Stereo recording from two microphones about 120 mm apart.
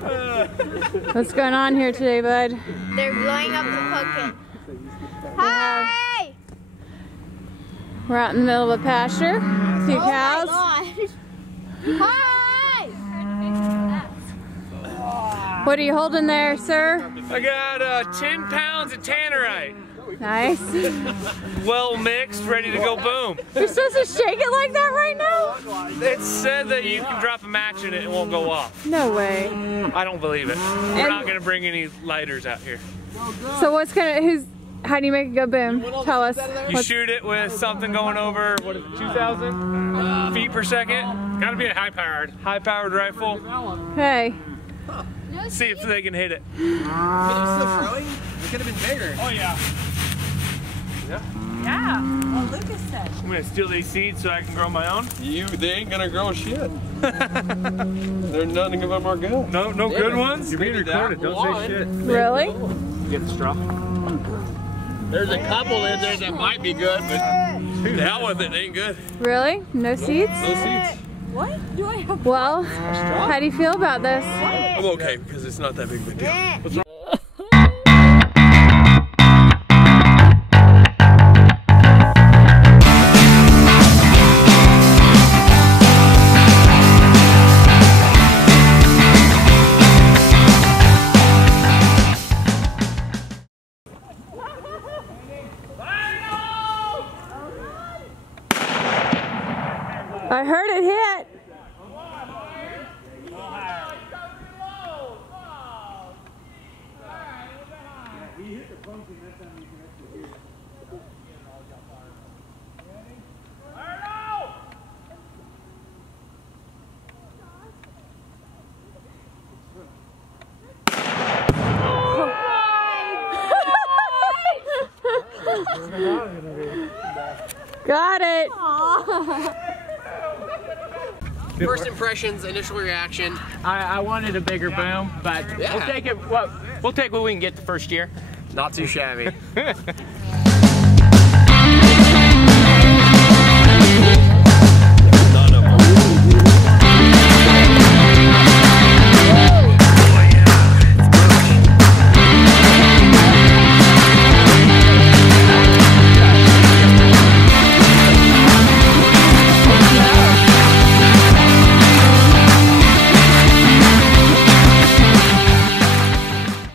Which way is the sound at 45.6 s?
25° left (ahead or behind).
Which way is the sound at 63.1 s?
35° right (ahead or behind).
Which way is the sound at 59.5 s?
15° right (ahead or behind).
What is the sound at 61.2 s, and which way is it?
Speech, 40° left (ahead or behind).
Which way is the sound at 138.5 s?
20° right (ahead or behind).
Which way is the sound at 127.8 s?
20° right (ahead or behind).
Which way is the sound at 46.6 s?
Centre (ahead or behind).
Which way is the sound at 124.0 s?
55° right (ahead or behind).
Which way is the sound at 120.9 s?
25° left (ahead or behind).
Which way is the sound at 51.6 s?
20° right (ahead or behind).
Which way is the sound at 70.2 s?
50° left (ahead or behind).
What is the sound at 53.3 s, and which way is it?
Speech, 35° left (ahead or behind).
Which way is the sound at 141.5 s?
15° left (ahead or behind).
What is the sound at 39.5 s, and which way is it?
Cattle, 45° right (ahead or behind).